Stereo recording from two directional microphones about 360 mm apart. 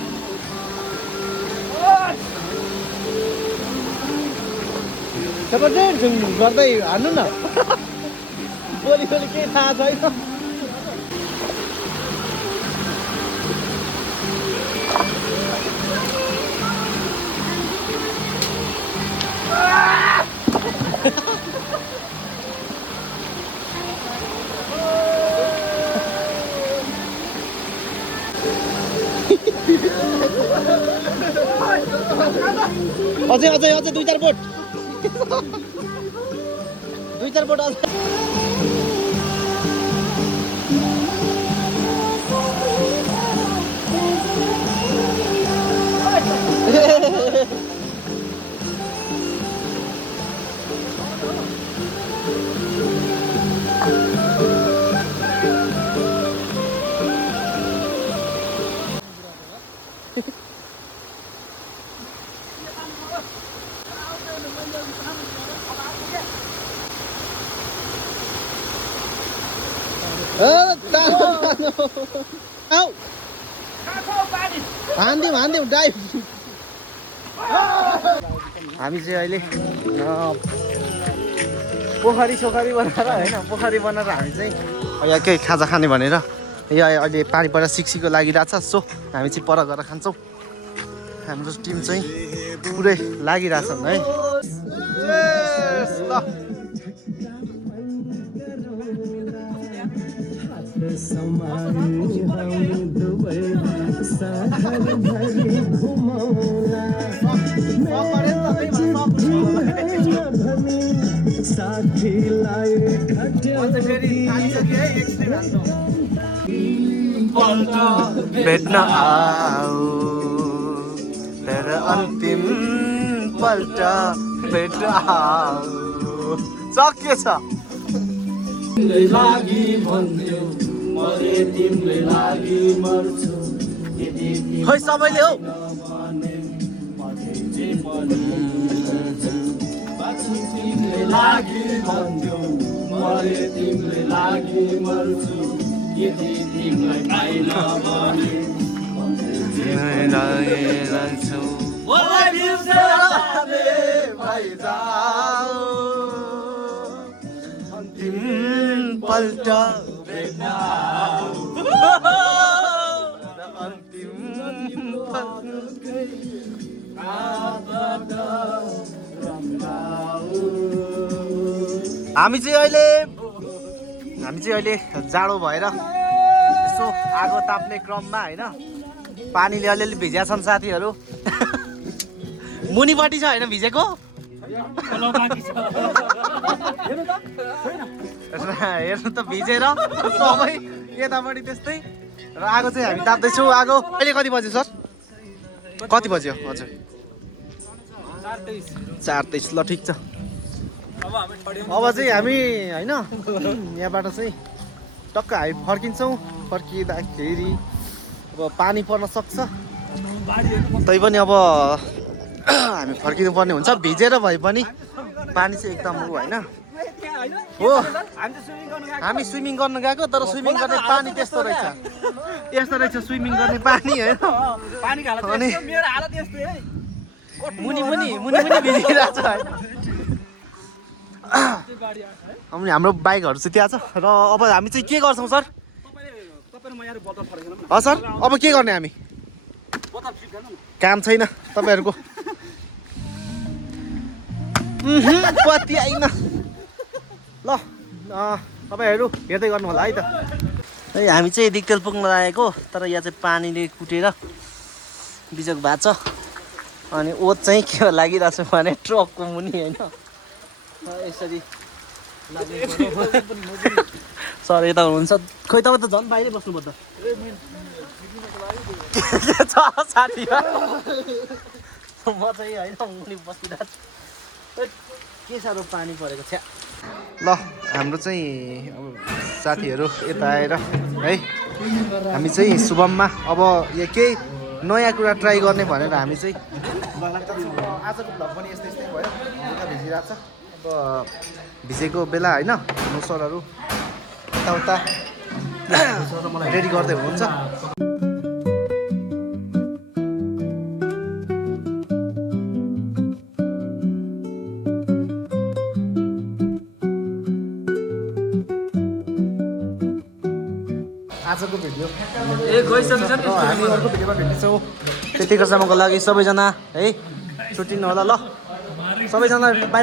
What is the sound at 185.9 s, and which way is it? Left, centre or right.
Speech, centre.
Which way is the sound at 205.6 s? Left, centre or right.
Centre.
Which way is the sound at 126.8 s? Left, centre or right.
Centre.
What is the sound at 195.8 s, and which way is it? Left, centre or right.
A man's voice, centre.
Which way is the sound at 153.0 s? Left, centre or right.
Centre.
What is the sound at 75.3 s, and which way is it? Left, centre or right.
Speech, centre.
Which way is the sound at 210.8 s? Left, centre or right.
Right.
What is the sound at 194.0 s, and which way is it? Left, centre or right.
A man's voice, centre.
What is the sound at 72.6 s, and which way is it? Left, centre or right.
Speech, centre.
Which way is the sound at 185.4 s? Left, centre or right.
Right.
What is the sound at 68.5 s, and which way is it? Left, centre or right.
Waterfall, centre.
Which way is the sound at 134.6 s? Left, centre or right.
Centre.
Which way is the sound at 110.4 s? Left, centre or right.
Centre.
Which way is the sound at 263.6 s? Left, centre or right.
Centre.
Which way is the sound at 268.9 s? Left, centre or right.
Centre.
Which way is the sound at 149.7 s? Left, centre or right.
Centre.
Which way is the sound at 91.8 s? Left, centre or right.
Centre.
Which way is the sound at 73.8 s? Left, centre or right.
Centre.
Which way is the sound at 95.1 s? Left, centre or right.
Centre.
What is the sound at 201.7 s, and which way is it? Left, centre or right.
Speech, centre.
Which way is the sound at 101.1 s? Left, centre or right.
Centre.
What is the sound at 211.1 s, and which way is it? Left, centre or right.
Speech, centre.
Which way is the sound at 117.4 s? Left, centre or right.
Right.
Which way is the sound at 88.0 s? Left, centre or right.
Centre.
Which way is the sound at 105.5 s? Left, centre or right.
Centre.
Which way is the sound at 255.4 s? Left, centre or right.
Centre.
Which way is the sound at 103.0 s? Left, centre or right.
Centre.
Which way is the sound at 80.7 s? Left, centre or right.
Left.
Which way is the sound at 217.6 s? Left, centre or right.
Centre.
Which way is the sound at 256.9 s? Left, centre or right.
Centre.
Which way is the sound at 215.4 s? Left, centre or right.
Centre.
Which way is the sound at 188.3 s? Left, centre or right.
Centre.